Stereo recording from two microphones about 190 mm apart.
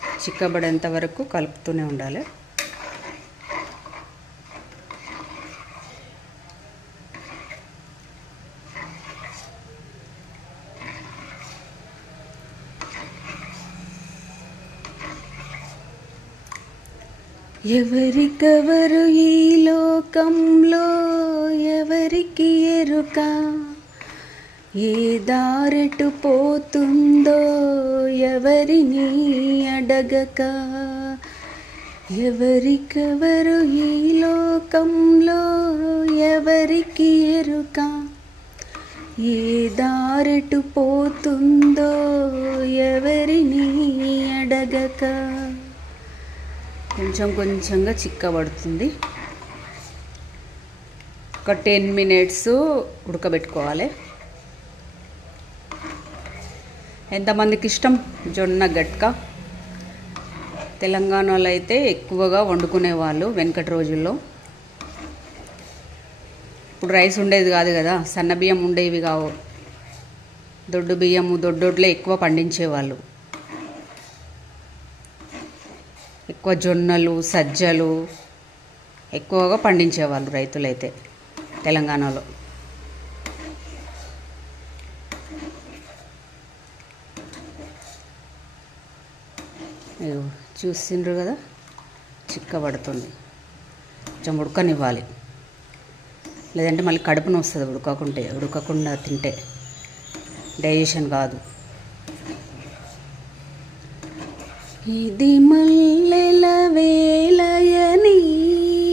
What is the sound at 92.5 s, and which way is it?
Speech, 10° right (ahead or behind).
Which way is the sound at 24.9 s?
10° right (ahead or behind).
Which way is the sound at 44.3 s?
10° right (ahead or behind).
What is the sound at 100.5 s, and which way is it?
Speech, 15° right (ahead or behind).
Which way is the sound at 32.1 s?
10° right (ahead or behind).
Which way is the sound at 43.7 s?
15° right (ahead or behind).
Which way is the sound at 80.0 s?
15° right (ahead or behind).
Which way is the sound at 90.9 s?
10° right (ahead or behind).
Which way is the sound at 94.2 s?
10° right (ahead or behind).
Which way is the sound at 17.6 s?
10° right (ahead or behind).